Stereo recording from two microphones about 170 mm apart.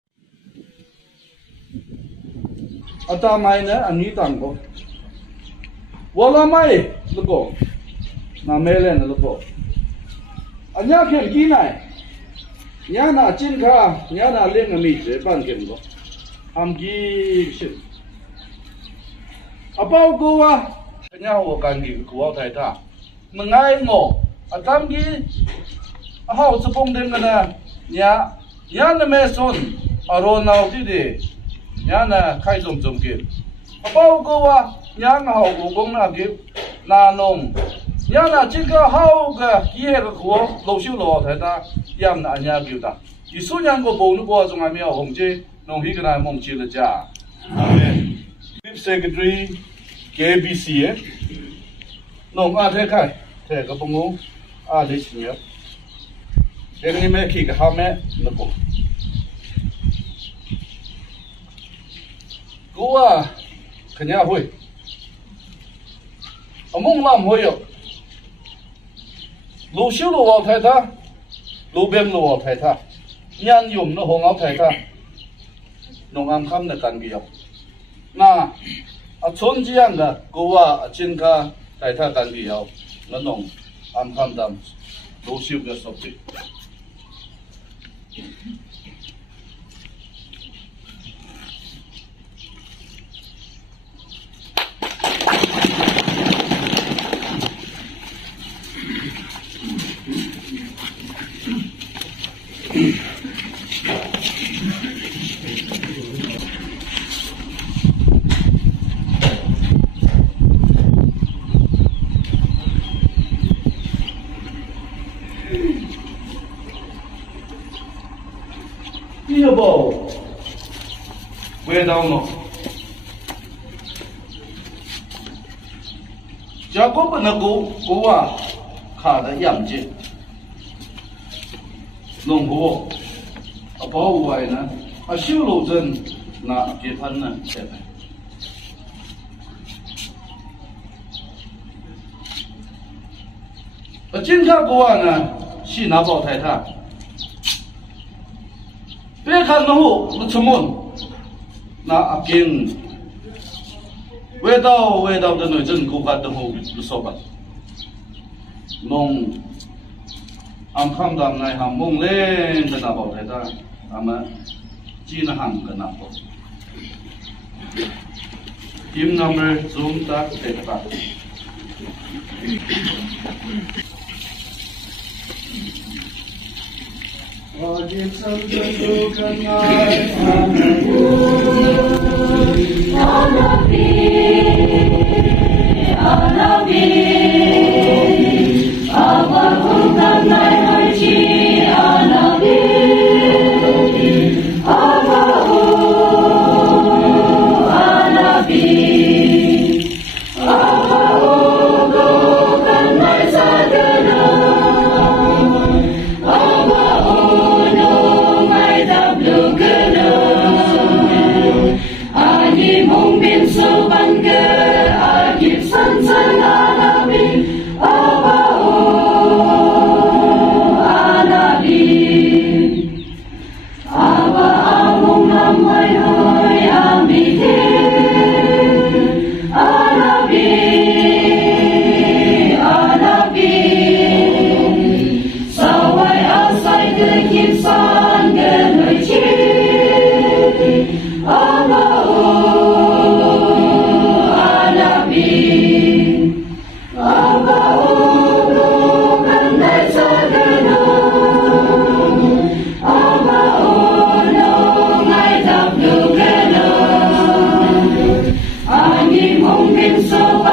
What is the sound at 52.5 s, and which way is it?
Speech, 5° right (ahead or behind).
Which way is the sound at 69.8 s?
5° right (ahead or behind).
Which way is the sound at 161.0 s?
Centre (ahead or behind).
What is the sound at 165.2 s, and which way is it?
A man's voice, centre (ahead or behind).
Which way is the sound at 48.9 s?
Centre (ahead or behind).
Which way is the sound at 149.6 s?
Centre (ahead or behind).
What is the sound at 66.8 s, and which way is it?
A man's voice, 10° right (ahead or behind).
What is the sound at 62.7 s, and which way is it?
Speech, centre (ahead or behind).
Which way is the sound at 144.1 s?
Centre (ahead or behind).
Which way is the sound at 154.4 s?
Centre (ahead or behind).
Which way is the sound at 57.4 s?
5° right (ahead or behind).